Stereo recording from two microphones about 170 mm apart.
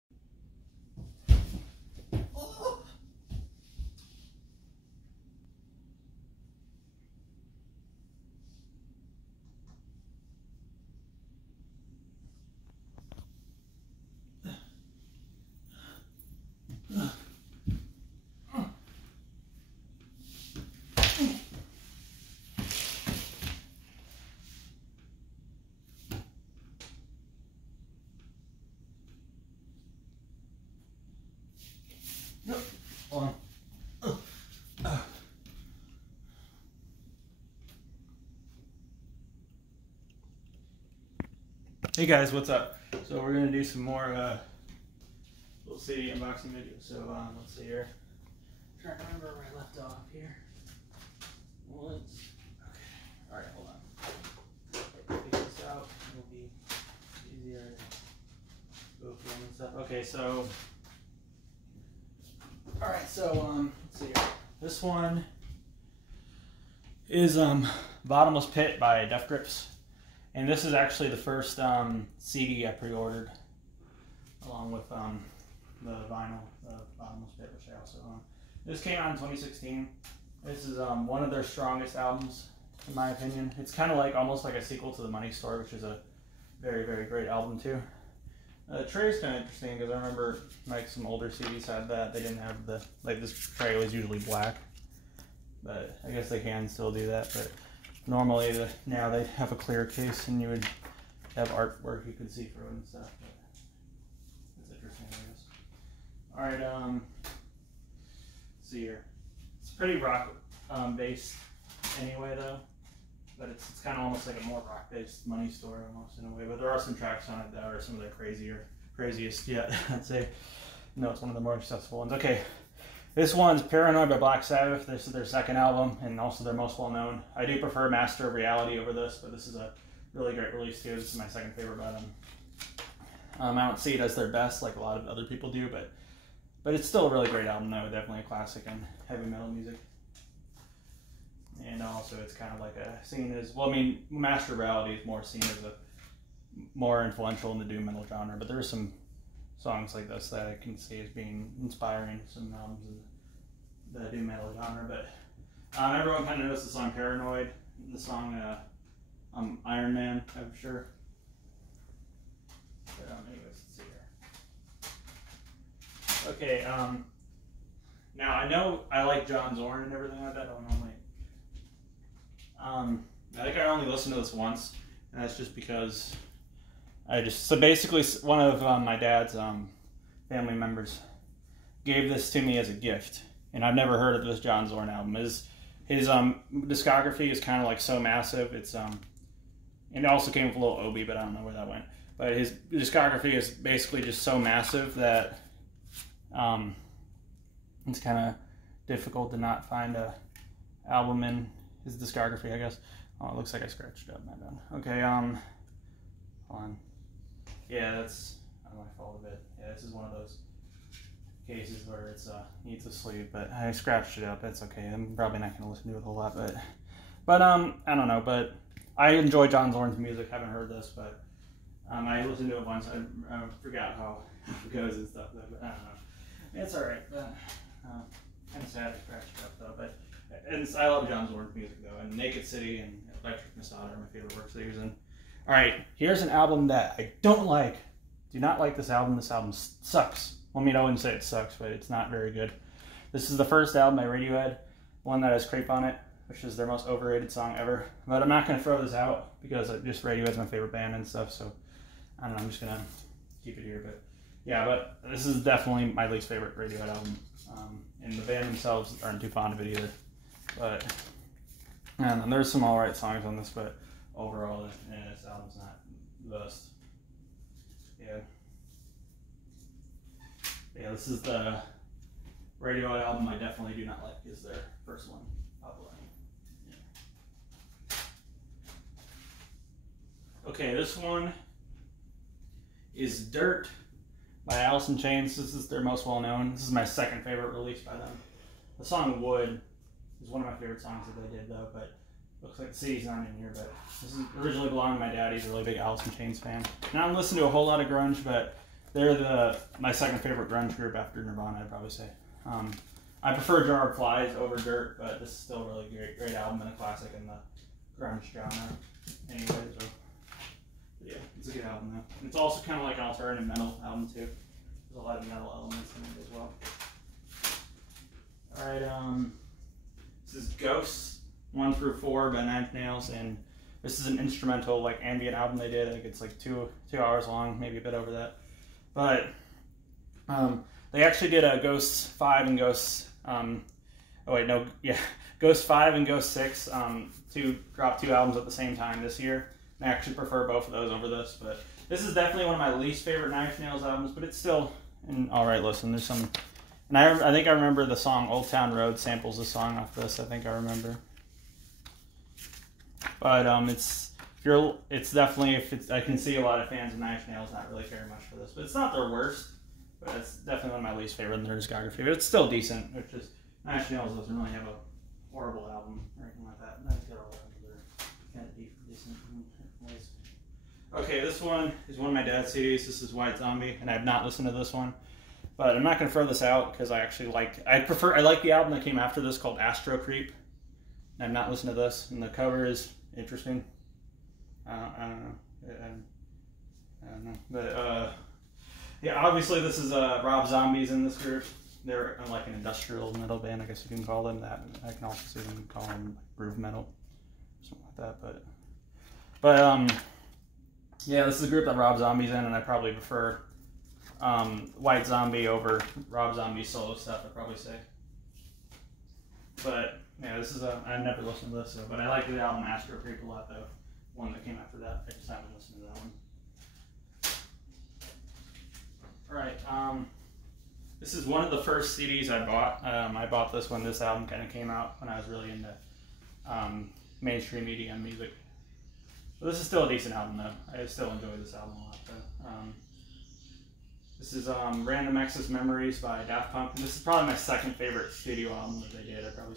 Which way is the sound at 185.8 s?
20° right (ahead or behind).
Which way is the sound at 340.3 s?
25° right (ahead or behind).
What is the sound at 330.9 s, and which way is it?
Speech, 20° right (ahead or behind).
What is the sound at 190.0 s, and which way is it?
Speech, 20° right (ahead or behind).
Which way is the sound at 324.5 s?
20° right (ahead or behind).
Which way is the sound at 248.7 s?
25° right (ahead or behind).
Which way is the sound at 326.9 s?
25° right (ahead or behind).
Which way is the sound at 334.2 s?
20° right (ahead or behind).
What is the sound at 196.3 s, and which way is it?
Speech, 25° right (ahead or behind).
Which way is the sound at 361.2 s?
30° right (ahead or behind).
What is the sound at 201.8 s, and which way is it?
Speech, 25° right (ahead or behind).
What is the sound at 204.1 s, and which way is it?
Speech, 30° right (ahead or behind).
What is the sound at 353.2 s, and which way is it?
Speech, 25° right (ahead or behind).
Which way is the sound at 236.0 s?
30° right (ahead or behind).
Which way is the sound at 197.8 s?
25° right (ahead or behind).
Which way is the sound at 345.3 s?
25° right (ahead or behind).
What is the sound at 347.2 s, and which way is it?
Speech, 20° right (ahead or behind).